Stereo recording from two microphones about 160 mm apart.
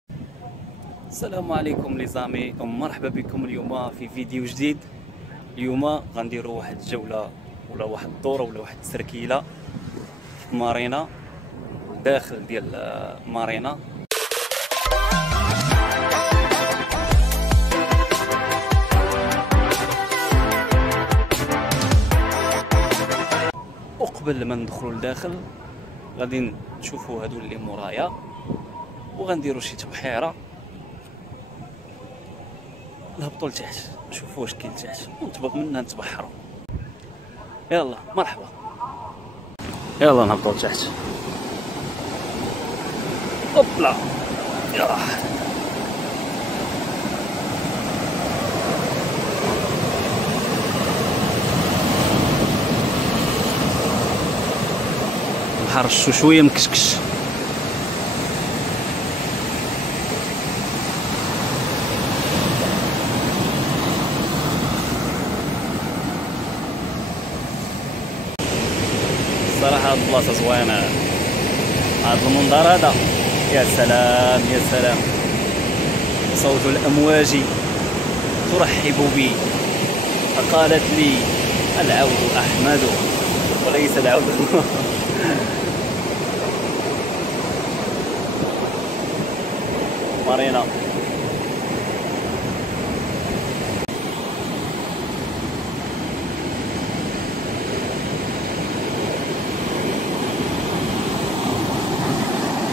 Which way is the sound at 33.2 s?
10° right (ahead or behind).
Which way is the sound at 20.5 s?
Centre (ahead or behind).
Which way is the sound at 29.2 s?
Centre (ahead or behind).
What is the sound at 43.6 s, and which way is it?
Speech, 5° left (ahead or behind).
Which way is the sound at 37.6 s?
5° right (ahead or behind).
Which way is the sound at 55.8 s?
5° right (ahead or behind).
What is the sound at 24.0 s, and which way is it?
Speech, 5° right (ahead or behind).